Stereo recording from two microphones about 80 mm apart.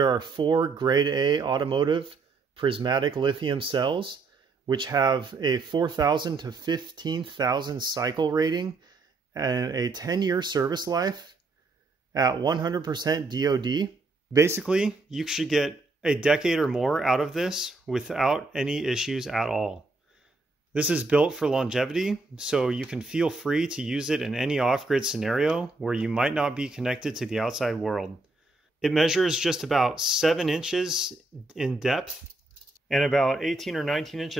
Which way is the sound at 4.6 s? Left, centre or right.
Right.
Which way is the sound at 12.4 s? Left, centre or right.
Right.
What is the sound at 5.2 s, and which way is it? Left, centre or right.
Speech, right.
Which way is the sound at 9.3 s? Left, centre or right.
Right.